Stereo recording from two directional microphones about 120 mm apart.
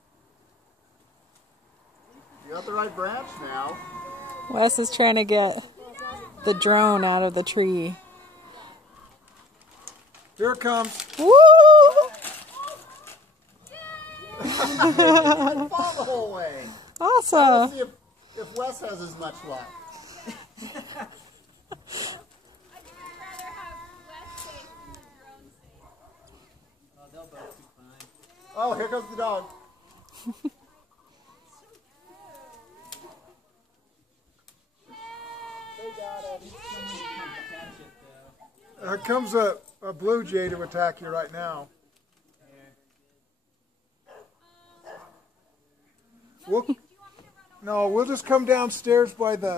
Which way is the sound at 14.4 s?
30° right (ahead or behind).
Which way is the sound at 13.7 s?
15° left (ahead or behind).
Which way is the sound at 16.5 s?
30° right (ahead or behind).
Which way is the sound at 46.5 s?
5° left (ahead or behind).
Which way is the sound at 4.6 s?
35° right (ahead or behind).